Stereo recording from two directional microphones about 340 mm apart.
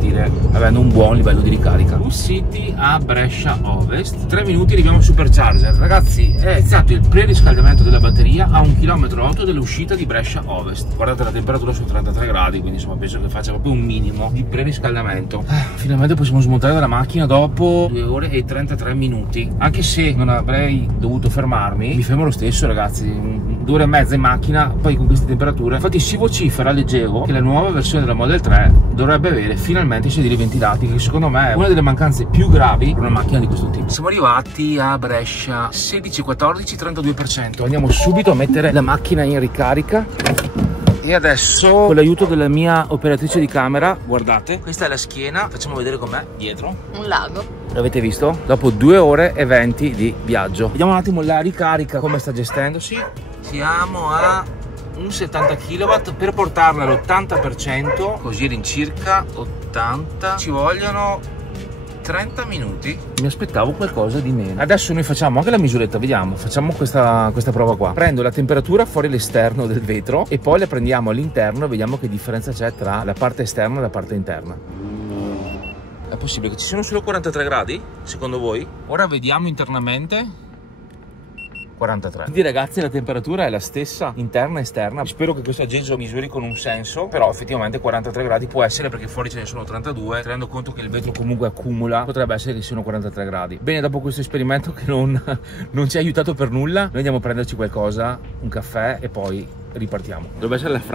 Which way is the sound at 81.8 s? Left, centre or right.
Centre.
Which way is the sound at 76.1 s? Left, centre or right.
Centre.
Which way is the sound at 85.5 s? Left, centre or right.
Centre.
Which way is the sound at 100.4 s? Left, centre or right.
Centre.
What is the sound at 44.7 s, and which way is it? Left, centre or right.
Speech, centre.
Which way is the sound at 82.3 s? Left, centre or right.
Centre.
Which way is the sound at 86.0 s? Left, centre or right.
Centre.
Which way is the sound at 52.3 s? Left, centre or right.
Centre.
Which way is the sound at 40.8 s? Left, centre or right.
Centre.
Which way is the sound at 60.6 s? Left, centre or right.
Centre.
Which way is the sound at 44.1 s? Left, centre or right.
Left.